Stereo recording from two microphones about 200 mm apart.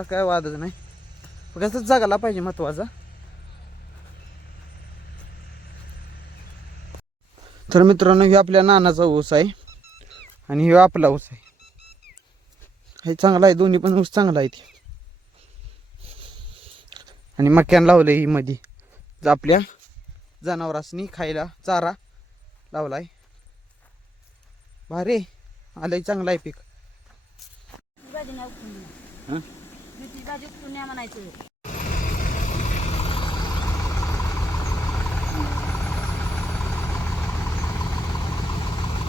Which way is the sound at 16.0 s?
25° right (ahead or behind).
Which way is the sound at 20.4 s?
Centre (ahead or behind).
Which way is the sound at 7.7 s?
25° right (ahead or behind).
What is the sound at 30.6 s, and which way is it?
Speech, 10° left (ahead or behind).